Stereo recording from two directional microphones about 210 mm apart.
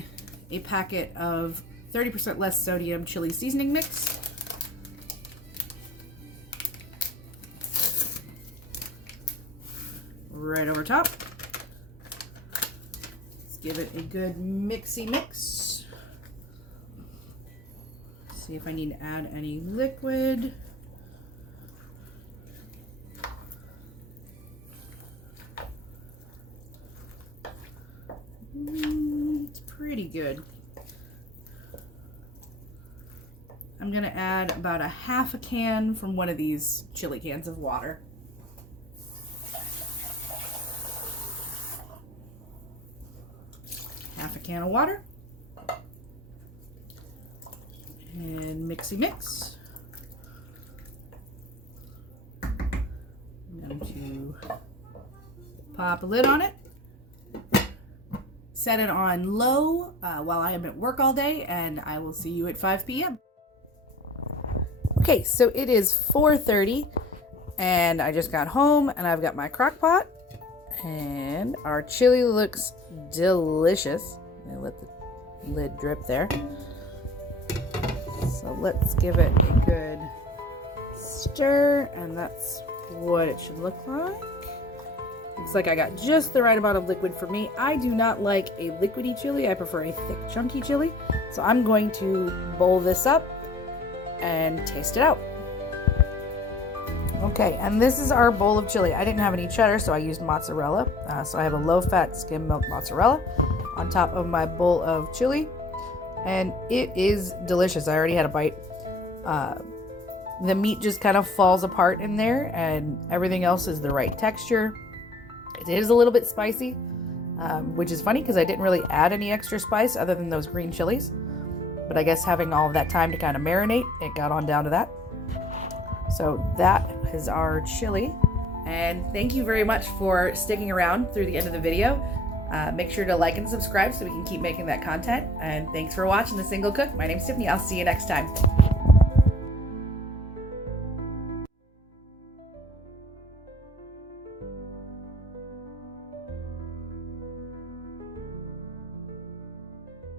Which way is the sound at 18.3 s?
70° left (ahead or behind).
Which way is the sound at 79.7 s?
10° left (ahead or behind).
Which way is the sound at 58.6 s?
65° left (ahead or behind).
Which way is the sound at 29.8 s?
65° left (ahead or behind).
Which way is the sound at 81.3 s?
20° left (ahead or behind).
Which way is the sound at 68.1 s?
15° left (ahead or behind).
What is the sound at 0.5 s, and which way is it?
A woman's voice, 65° left (ahead or behind).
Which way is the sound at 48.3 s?
70° left (ahead or behind).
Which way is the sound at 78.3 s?
15° left (ahead or behind).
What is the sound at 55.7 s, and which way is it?
Speech, 65° left (ahead or behind).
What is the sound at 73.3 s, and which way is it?
Speech, 15° left (ahead or behind).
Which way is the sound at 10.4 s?
80° left.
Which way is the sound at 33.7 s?
65° left (ahead or behind).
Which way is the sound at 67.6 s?
Centre (ahead or behind).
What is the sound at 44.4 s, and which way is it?
Speech, 65° left (ahead or behind).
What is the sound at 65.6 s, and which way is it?
Speech, 15° left (ahead or behind).